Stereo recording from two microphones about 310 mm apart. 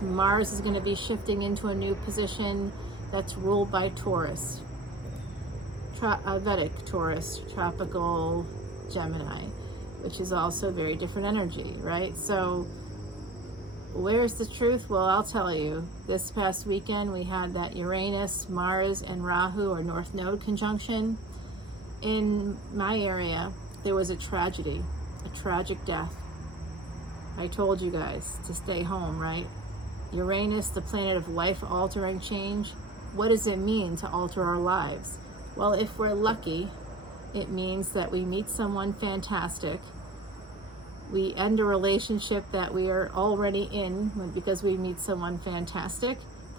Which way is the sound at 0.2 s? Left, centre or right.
Centre.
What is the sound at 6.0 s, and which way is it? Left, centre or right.
A woman's voice, centre.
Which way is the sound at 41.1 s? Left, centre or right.
Centre.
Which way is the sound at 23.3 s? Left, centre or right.
Centre.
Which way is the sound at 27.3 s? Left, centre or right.
Centre.